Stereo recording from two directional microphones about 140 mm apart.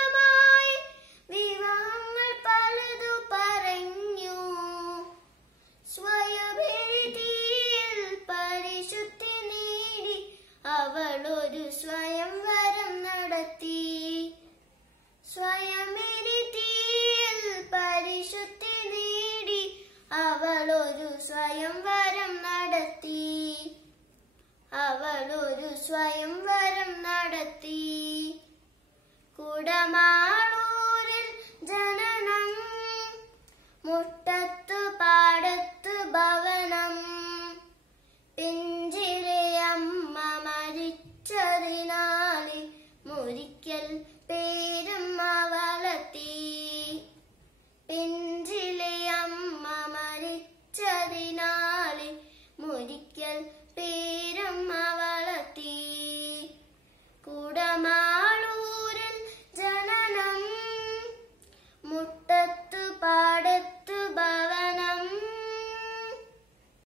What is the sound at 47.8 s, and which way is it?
Child singing, 25° left (ahead or behind).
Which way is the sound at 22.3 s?
10° left (ahead or behind).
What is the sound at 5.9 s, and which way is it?
Child singing, 25° left (ahead or behind).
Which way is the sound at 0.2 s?
10° left (ahead or behind).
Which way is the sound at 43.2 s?
10° left (ahead or behind).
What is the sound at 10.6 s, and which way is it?
Child singing, 10° left (ahead or behind).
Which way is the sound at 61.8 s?
10° left (ahead or behind).